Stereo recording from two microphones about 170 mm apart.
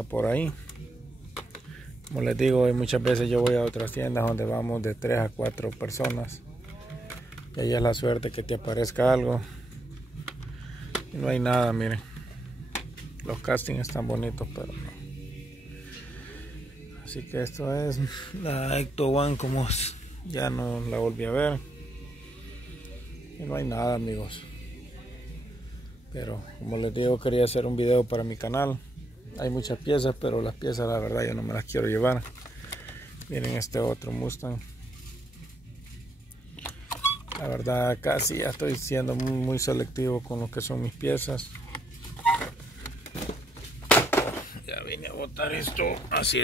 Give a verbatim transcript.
por ahí. Como les digo, muchas veces yo voy a otras tiendas donde vamos de tres a cuatro personas. Y ahí es la suerte que te aparezca algo. Y no hay nada, miren. Los castings están bonitos, pero no. Así que esto es la Ecto One, como ya no la volví a ver. Y no hay nada, amigos. Pero como les digo, quería hacer un video para mi canal. Hay muchas piezas, pero las piezas la verdad yo no me las quiero llevar. Miren este otro Mustang. La verdad casi ya estoy siendo muy, muy selectivo con lo que son mis piezas. Ya vine a botar esto así.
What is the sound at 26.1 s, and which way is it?
Speech, 25° left (ahead or behind).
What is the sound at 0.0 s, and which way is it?
Speech, 10° left (ahead or behind).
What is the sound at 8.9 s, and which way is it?
Speech, centre (ahead or behind).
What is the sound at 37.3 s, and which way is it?
Speech, 15° left (ahead or behind).